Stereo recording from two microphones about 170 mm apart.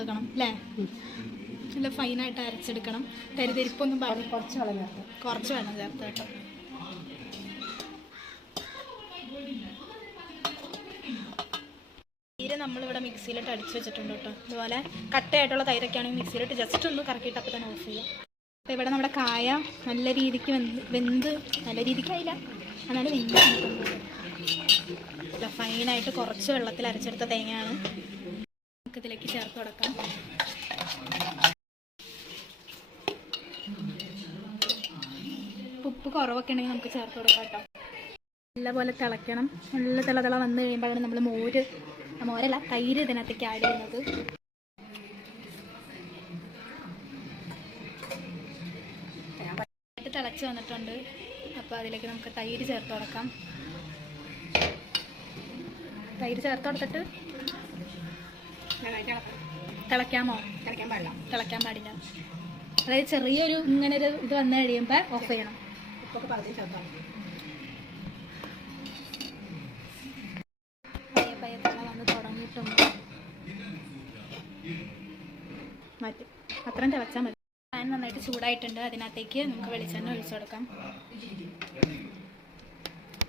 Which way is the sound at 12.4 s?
5° right (ahead or behind).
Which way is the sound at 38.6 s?
10° right (ahead or behind).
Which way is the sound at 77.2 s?
Centre (ahead or behind).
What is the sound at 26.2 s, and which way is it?
A woman's voice, 5° right (ahead or behind).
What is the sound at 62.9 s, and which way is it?
A woman's voice, 15° right (ahead or behind).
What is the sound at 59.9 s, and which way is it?
A woman's voice, centre (ahead or behind).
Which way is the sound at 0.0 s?
Centre (ahead or behind).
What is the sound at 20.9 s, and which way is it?
Speech, 10° right (ahead or behind).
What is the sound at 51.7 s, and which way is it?
A woman's voice, 5° right (ahead or behind).